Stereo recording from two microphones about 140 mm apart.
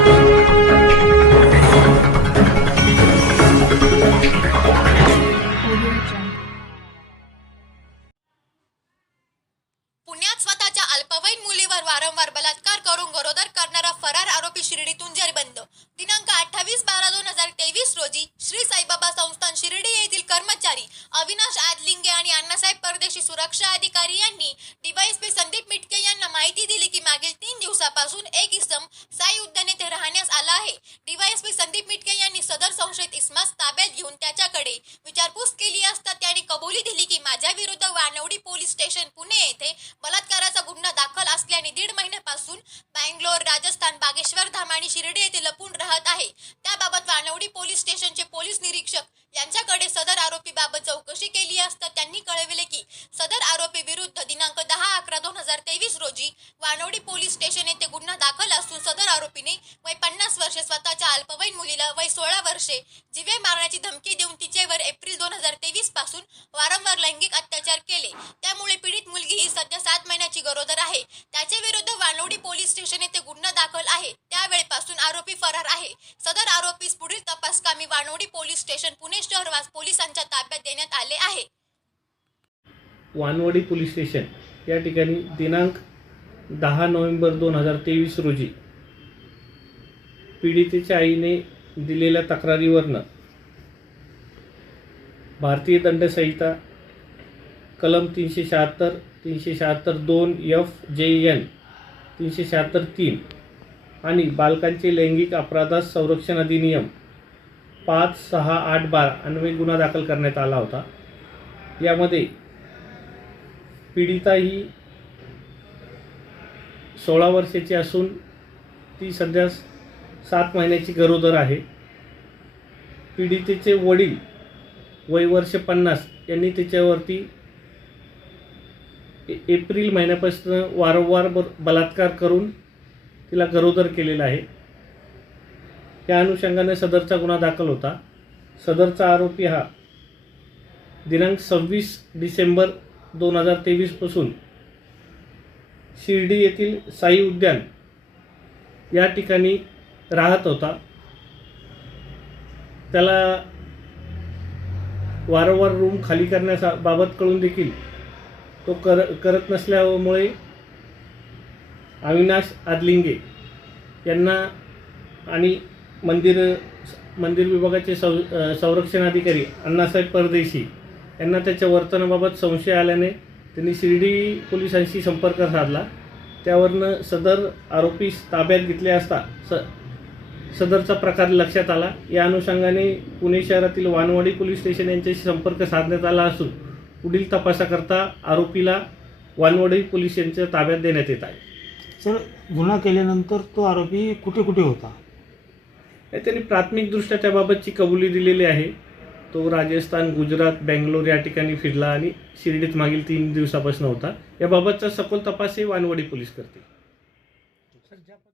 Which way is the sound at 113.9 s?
35° right (ahead or behind).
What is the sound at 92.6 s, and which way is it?
A man's voice, 35° right (ahead or behind).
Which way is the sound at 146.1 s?
35° right (ahead or behind).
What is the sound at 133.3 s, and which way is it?
Speech, 35° right (ahead or behind).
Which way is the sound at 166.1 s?
35° right (ahead or behind).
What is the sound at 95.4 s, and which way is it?
A man's voice, 40° right (ahead or behind).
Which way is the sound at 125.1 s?
35° right (ahead or behind).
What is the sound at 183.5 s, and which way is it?
A man's voice, 20° right (ahead or behind).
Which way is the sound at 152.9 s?
25° right (ahead or behind).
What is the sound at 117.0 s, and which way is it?
Speech, 35° right (ahead or behind).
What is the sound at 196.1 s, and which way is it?
A man's voice, 30° right (ahead or behind).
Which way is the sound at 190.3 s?
25° right (ahead or behind).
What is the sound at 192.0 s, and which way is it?
Speech, 40° left (ahead or behind).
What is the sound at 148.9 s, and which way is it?
Speech, 30° right (ahead or behind).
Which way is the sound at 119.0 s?
35° right (ahead or behind).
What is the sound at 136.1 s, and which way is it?
Speech, 35° right (ahead or behind).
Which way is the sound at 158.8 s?
35° right (ahead or behind).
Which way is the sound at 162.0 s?
40° right (ahead or behind).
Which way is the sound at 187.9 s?
20° right (ahead or behind).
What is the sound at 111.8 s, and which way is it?
A man's voice, 35° right (ahead or behind).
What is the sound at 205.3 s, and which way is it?
Speech, 15° right (ahead or behind).